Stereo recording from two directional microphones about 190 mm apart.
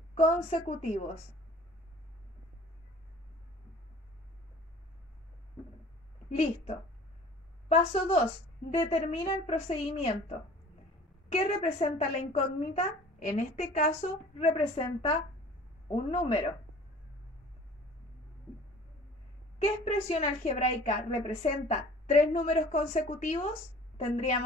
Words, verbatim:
consecutivos. Listo. Paso dos. Determina el procedimiento. ¿Qué representa la incógnita? En este caso, representa un número. ¿Qué expresión algebraica representa tres números consecutivos? Tendríamos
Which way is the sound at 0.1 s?
40° left (ahead or behind).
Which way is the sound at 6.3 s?
30° left (ahead or behind).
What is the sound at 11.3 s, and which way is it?
A woman's voice, 35° left (ahead or behind).